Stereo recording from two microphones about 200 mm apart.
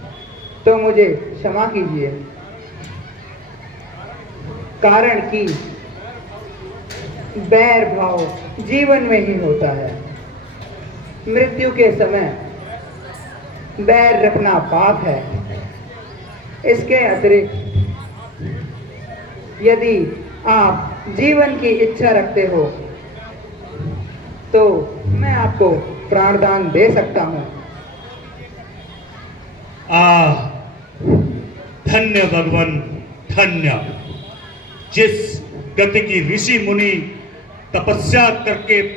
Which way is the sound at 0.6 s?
35° right (ahead or behind).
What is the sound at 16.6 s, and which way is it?
A man's voice, 40° right (ahead or behind).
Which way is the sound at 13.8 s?
40° right (ahead or behind).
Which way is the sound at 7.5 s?
40° right (ahead or behind).